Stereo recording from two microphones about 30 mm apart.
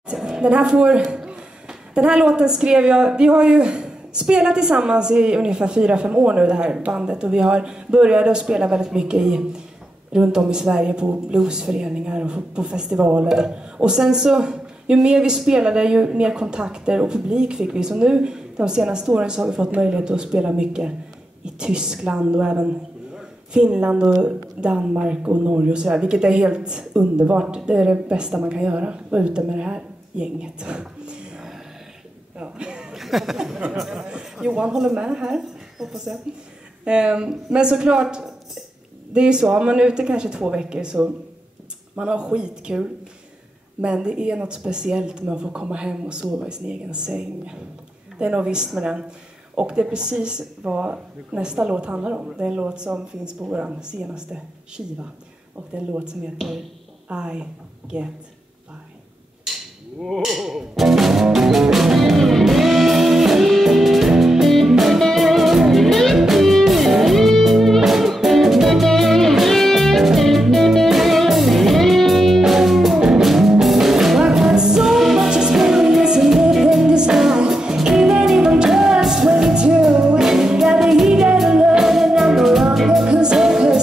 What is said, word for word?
Den här, får, den här låten skrev jag, vi har ju spelat tillsammans i ungefär fyra fem år nu, det här bandet. Och vi har börjat att spela väldigt mycket i, runt om i Sverige på bluesföreningar och på festivaler. Och sen så, ju mer vi spelade, ju mer kontakter och publik fick vi. Så nu, de senaste åren så har vi fått möjlighet att spela mycket i Tyskland och även Finland och Danmark och Norge och sådär. Vilket är helt underbart. Det är det bästa man kan göra. Vara ute med det här gänget. Ja. Johan håller med här, hoppas jag. Men såklart, det är ju så. Om man är ute kanske två veckor så man har skitkul. Men det är något speciellt med att få komma hem och sova i sin egen säng. Det är nog visst med den. Och det är precis vad nästa låt handlar om. Det är en låt som finns på vår senaste skiva. Och det är en låt som heter I Get By. Whoa.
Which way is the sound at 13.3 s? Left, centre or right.
Right.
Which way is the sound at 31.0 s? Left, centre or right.
Right.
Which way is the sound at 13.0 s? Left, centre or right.
Right.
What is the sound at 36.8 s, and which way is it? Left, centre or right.
Speech, right.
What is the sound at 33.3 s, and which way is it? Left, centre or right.
A man's voice, centre.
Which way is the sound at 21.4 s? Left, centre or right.
Right.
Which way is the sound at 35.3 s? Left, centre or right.
Centre.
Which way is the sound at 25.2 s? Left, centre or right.
Right.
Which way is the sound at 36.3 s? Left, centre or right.
Right.